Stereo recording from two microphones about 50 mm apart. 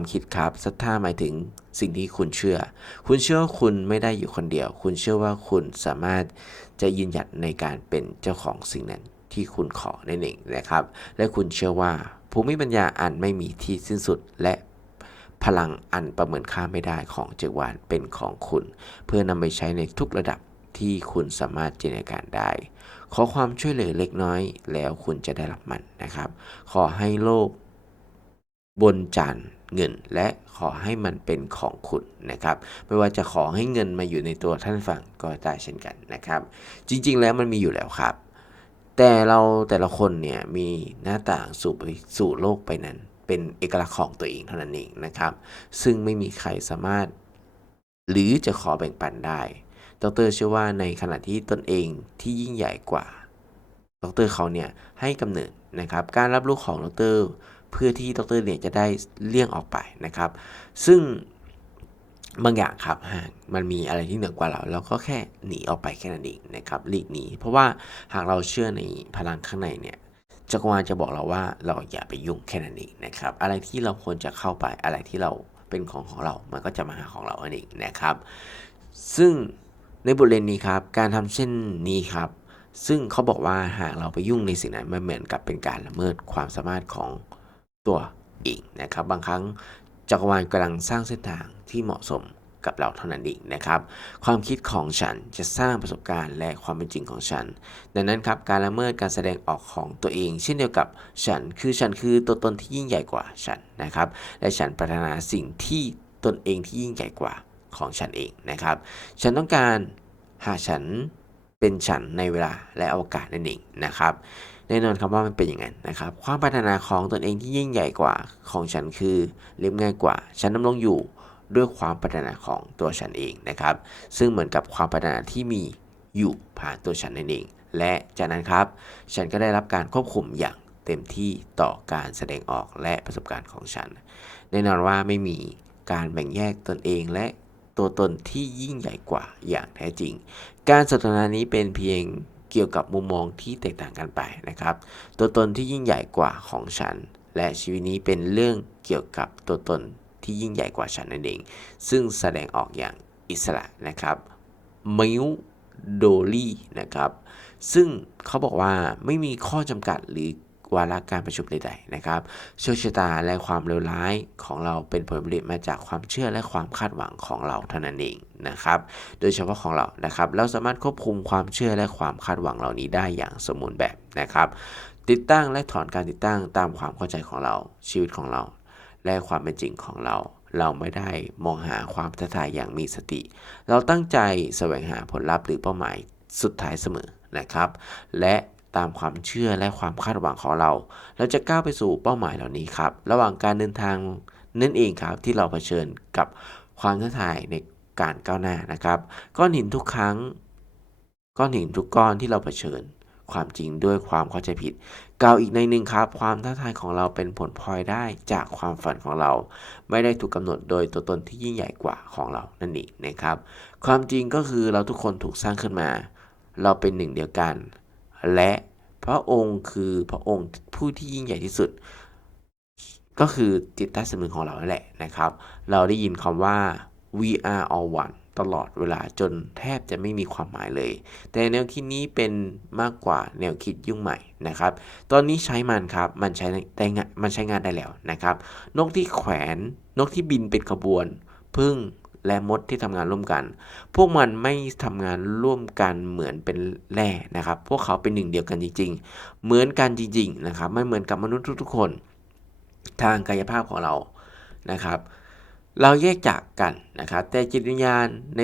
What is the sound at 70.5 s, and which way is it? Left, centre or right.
Speech, centre.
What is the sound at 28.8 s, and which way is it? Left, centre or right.
Speech, centre.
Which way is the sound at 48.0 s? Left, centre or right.
Centre.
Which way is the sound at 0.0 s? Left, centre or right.
Centre.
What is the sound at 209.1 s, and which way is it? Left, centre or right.
Speech, left.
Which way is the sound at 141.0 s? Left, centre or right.
Centre.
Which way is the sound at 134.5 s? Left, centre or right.
Left.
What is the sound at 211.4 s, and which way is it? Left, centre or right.
Speech, centre.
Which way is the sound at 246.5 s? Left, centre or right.
Left.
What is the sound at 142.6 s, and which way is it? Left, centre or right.
Speech, centre.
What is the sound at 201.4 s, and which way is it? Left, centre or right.
Speech, centre.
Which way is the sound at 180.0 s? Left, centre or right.
Left.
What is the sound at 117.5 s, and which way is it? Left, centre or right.
Speech, centre.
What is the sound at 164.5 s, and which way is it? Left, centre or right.
Speech, centre.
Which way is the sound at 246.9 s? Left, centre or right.
Centre.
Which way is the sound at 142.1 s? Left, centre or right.
Centre.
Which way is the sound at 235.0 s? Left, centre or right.
Centre.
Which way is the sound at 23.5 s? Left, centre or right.
Centre.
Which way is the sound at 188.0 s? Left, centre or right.
Centre.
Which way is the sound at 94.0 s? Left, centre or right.
Centre.